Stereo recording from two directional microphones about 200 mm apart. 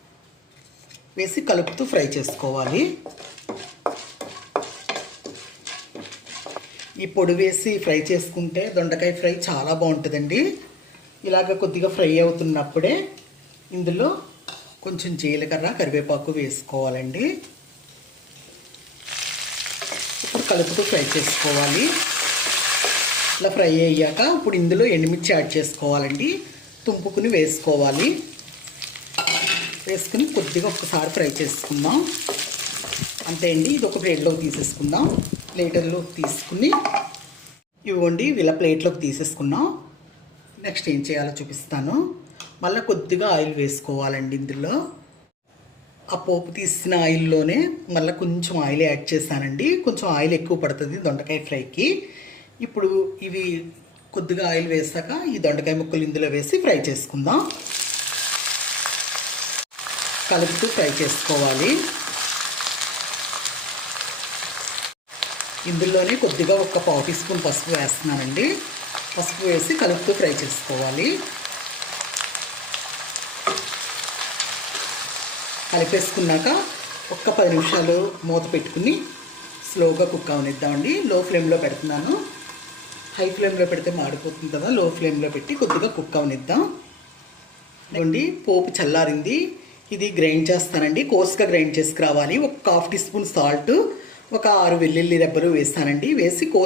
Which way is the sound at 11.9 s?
40° left (ahead or behind).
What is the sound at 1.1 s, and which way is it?
Speech, 40° left (ahead or behind).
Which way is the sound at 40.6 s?
50° left (ahead or behind).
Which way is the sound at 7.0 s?
45° left (ahead or behind).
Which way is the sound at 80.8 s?
55° left (ahead or behind).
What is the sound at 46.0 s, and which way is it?
A woman's voice, 45° left (ahead or behind).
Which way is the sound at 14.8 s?
55° left (ahead or behind).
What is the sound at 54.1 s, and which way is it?
A woman's voice, 50° left (ahead or behind).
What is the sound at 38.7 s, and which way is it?
Speech, 40° left (ahead or behind).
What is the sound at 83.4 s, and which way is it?
Speech, 55° left (ahead or behind).